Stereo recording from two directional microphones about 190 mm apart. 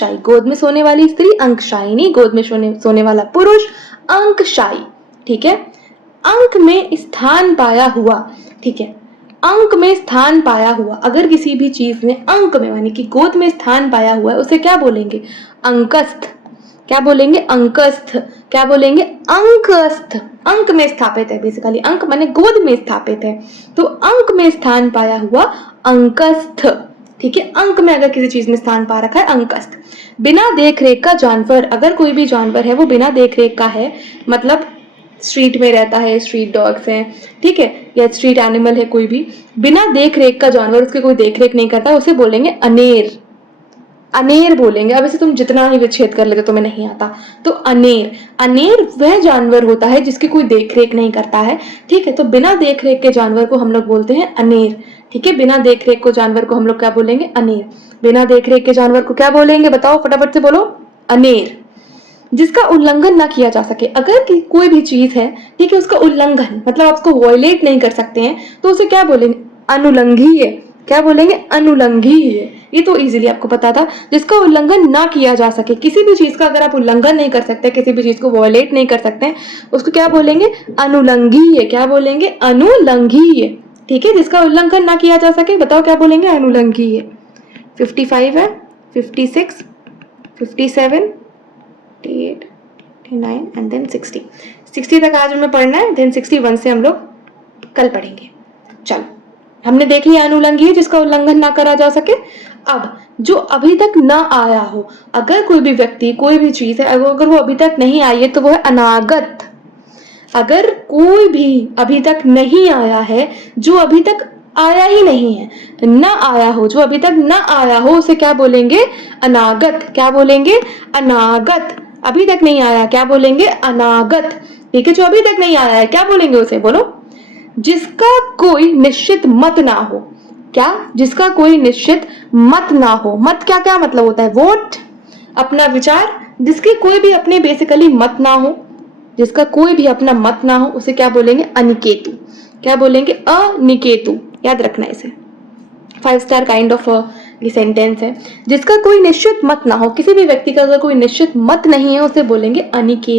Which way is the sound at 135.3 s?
30° right (ahead or behind).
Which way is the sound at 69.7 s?
15° right (ahead or behind).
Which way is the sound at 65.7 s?
30° right (ahead or behind).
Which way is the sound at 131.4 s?
25° right (ahead or behind).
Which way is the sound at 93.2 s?
40° right (ahead or behind).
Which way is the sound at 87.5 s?
45° right (ahead or behind).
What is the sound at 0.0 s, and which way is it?
A woman's voice, 30° right (ahead or behind).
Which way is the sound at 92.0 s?
40° right (ahead or behind).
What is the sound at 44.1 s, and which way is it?
A woman's voice, 20° right (ahead or behind).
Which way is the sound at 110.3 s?
25° right (ahead or behind).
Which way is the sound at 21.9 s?
25° right (ahead or behind).